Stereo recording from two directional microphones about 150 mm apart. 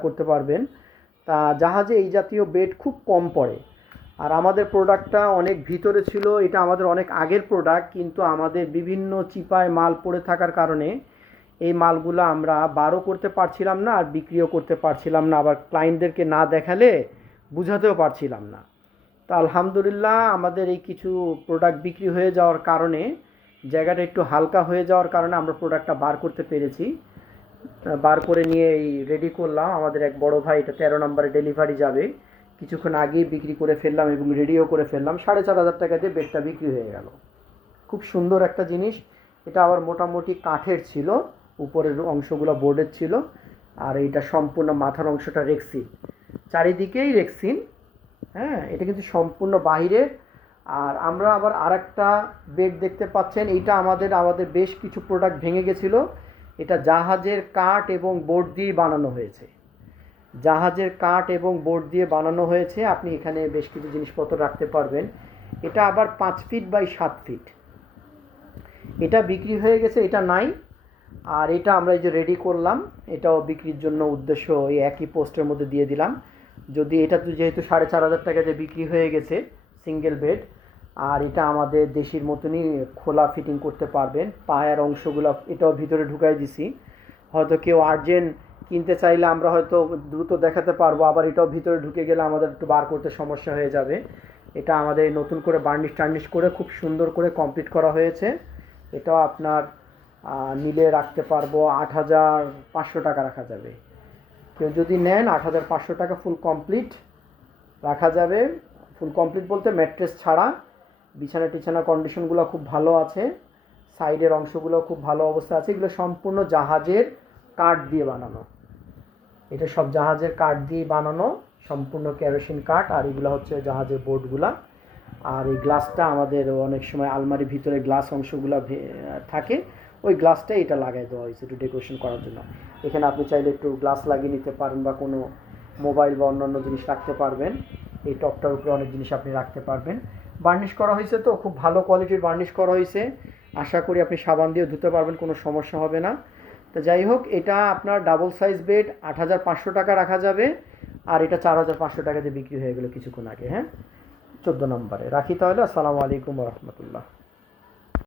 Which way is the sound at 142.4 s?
65° right (ahead or behind).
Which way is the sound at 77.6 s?
30° right (ahead or behind).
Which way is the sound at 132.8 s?
30° right (ahead or behind).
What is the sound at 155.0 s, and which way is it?
Speech, 20° right (ahead or behind).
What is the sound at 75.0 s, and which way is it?
A woman's voice, 40° right (ahead or behind).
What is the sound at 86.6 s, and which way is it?
Speech, 15° left (ahead or behind).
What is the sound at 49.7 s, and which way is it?
Speech, 35° right (ahead or behind).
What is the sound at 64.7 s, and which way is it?
Speech, 30° right (ahead or behind).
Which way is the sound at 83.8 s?
30° right (ahead or behind).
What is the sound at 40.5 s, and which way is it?
Speech, 30° right (ahead or behind).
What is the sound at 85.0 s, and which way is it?
A woman's voice, 20° right (ahead or behind).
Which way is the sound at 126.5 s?
35° right (ahead or behind).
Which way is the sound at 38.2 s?
25° right (ahead or behind).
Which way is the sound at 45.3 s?
10° right (ahead or behind).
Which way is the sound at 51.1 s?
35° right (ahead or behind).